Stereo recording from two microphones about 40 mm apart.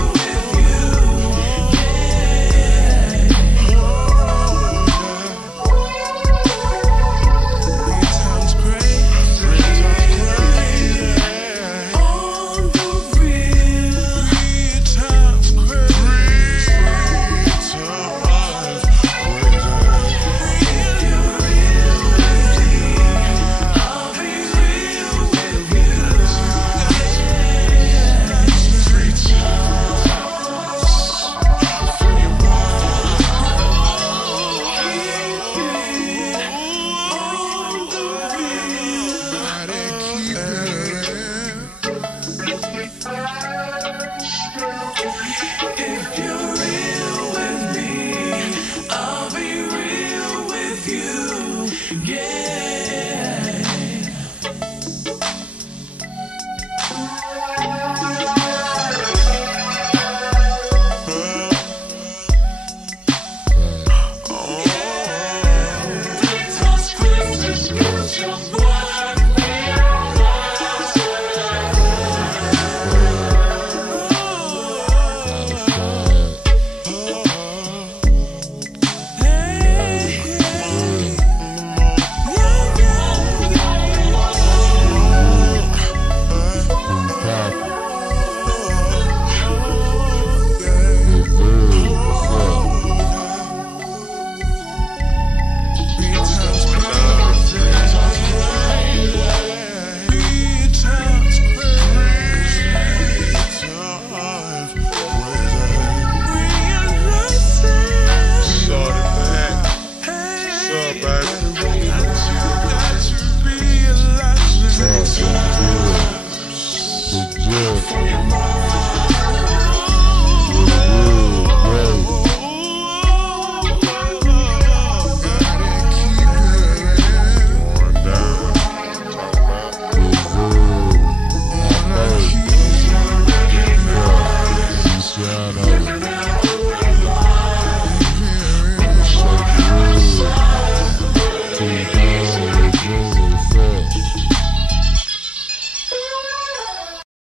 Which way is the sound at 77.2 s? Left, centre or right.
Right.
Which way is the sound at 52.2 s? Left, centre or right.
Centre.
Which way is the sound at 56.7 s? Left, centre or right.
Right.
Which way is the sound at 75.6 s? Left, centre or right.
Right.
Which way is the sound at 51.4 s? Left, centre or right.
Right.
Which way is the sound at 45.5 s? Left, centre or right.
Right.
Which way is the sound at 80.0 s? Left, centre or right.
Right.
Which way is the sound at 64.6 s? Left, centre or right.
Right.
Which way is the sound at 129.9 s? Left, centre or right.
Right.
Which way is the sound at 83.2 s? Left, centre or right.
Right.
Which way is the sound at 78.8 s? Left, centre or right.
Centre.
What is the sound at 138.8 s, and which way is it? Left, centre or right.
Music, right.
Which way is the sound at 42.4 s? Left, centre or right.
Right.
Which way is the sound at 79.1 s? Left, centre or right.
Right.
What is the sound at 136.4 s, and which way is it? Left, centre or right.
Music, right.